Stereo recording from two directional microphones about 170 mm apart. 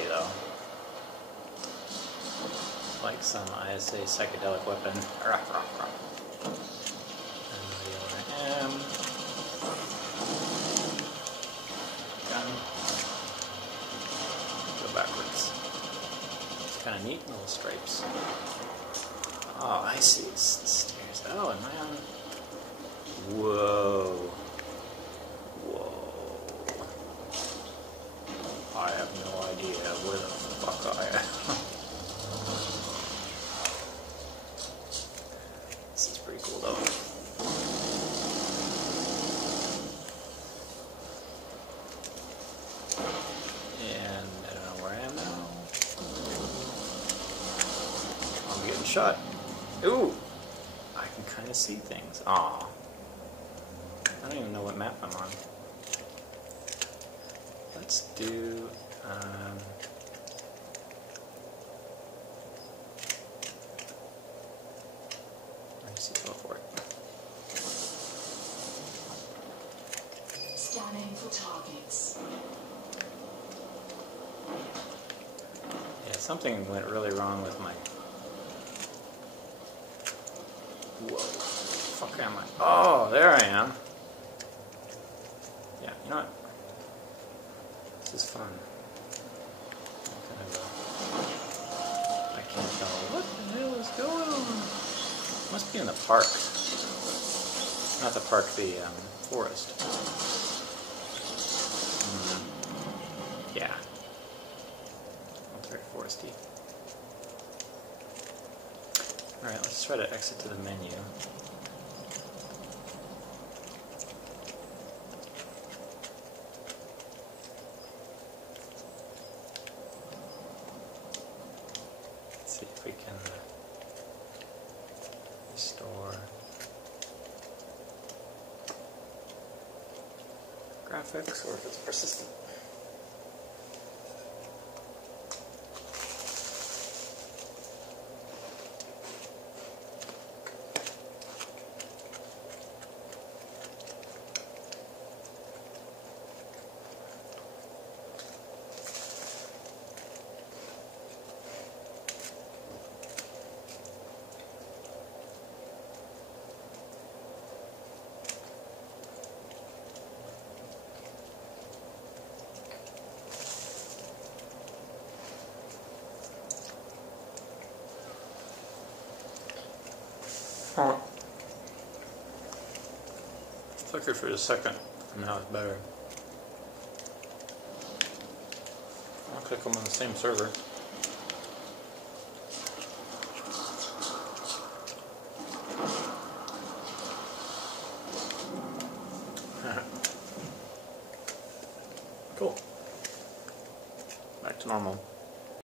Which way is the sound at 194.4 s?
25° right (ahead or behind).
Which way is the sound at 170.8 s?
25° right (ahead or behind).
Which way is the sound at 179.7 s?
30° right (ahead or behind).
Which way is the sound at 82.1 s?
30° right (ahead or behind).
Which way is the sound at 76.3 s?
30° right (ahead or behind).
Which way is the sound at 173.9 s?
25° right (ahead or behind).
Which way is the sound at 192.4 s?
30° right (ahead or behind).